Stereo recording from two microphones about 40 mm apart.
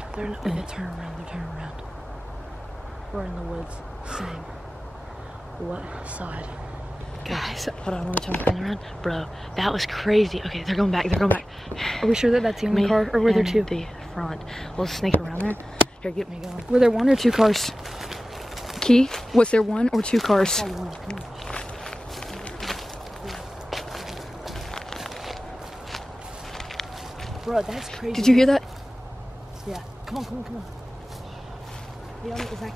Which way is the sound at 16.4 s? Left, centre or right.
Centre.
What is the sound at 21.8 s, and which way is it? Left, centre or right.
Walk, centre.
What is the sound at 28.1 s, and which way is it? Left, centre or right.
Speech, centre.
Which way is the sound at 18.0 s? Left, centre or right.
Centre.